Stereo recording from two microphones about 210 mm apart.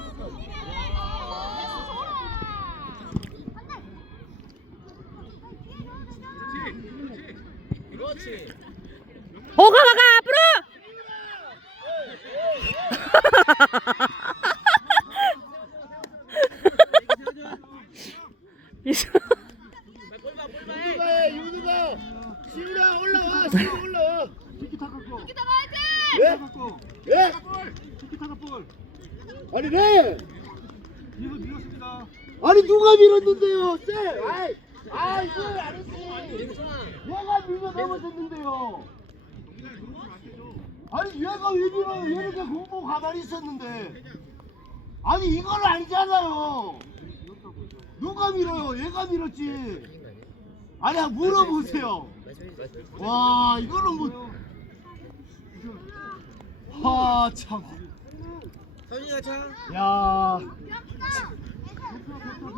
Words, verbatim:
오, 가, 가, 가, 앞으로! 볼마해, 유누가! 시우라 올라와, 시우라 올라와! 티키타카 볼! 티키타카 화이팅! 예? 예? 티키타카 볼! 아니, 네! 이거 밀었습니다. 아니, 누가 밀었는데요, 쌤! 아이! 아이, 쌤, 안 했어요! 얘가 밀어 넘어졌는데요! 아니, 얘가 왜 밀어요? 얘는 그냥 공부 가만히 있었는데! 아니, 이걸 아니잖아요! 누가 밀어요? 얘가 밀었지! 아니야, 물어보세요! 와, 이거는 뭐. 하, 참. 선이가 참. 야.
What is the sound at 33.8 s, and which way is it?
Speech, 15° right (ahead or behind).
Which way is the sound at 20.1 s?
90° left.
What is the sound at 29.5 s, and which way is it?
Speech, 45° right (ahead or behind).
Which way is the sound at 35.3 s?
85° left.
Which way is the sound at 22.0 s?
85° left.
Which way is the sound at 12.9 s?
10° left (ahead or behind).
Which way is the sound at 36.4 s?
90° left.